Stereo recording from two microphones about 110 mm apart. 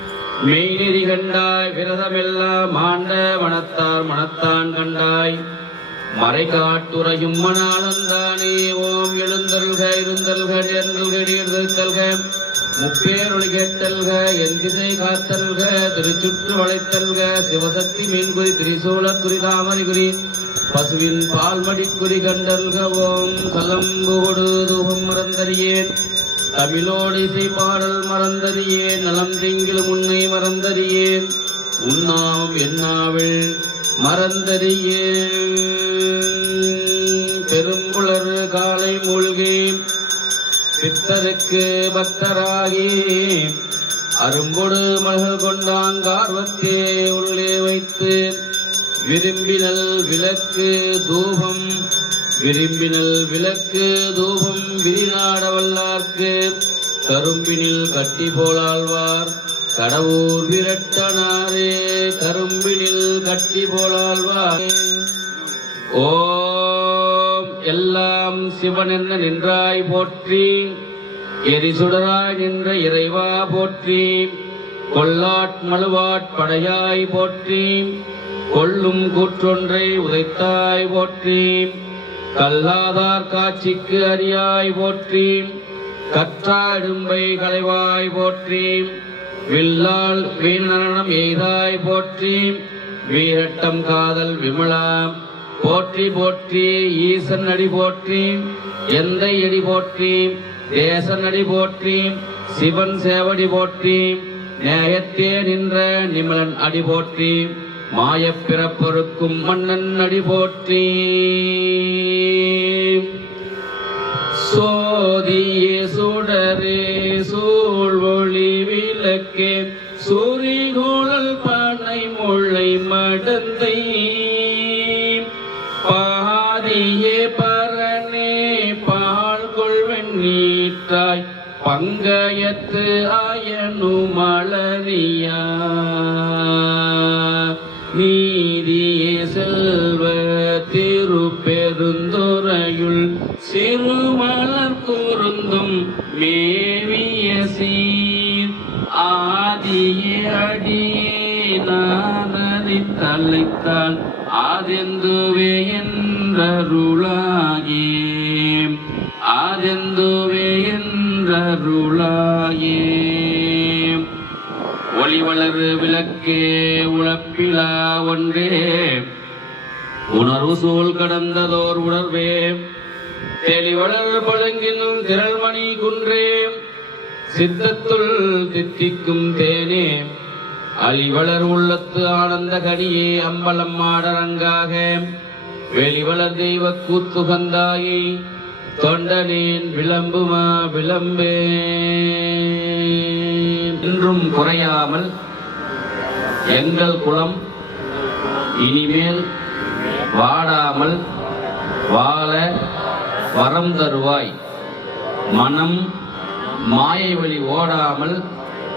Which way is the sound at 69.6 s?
35° right (ahead or behind).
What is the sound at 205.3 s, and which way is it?
Mantra, 35° right (ahead or behind).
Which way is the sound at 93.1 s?
35° right (ahead or behind).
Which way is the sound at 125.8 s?
35° right (ahead or behind).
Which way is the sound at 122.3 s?
35° right (ahead or behind).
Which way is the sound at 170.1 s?
25° right (ahead or behind).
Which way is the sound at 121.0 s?
35° right (ahead or behind).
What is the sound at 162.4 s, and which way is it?
Mantra, 20° right (ahead or behind).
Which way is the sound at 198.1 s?
30° right (ahead or behind).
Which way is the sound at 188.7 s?
35° right (ahead or behind).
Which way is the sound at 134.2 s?
40° right (ahead or behind).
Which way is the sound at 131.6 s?
35° right (ahead or behind).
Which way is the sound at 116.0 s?
35° right (ahead or behind).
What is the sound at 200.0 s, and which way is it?
Mantra, 35° right (ahead or behind).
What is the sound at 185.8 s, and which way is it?
Mantra, 35° right (ahead or behind).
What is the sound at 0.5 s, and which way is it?
Music, 35° right (ahead or behind).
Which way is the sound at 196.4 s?
30° right (ahead or behind).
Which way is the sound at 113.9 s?
35° right (ahead or behind).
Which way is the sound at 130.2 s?
35° right (ahead or behind).